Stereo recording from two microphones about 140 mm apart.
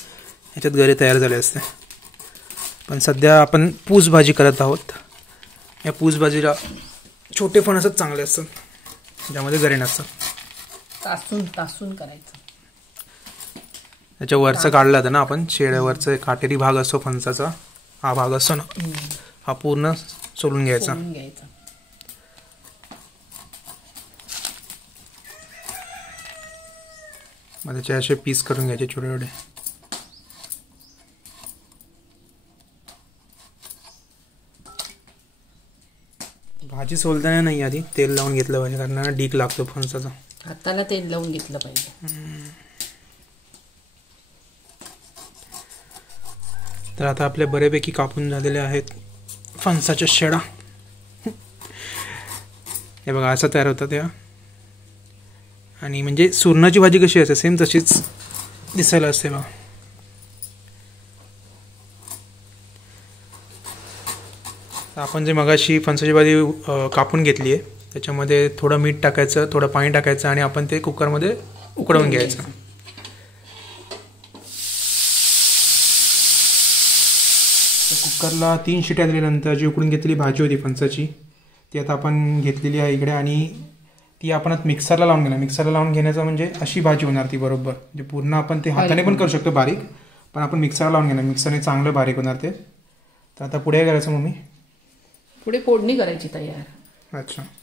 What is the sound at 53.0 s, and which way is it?
Speech, 10° left (ahead or behind).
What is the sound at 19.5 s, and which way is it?
Speech, centre (ahead or behind).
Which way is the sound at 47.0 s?
5° right (ahead or behind).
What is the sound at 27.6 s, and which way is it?
Speech, 10° left (ahead or behind).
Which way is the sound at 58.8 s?
10° left (ahead or behind).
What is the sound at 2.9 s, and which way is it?
Speech, 20° left (ahead or behind).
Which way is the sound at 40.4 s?
35° left (ahead or behind).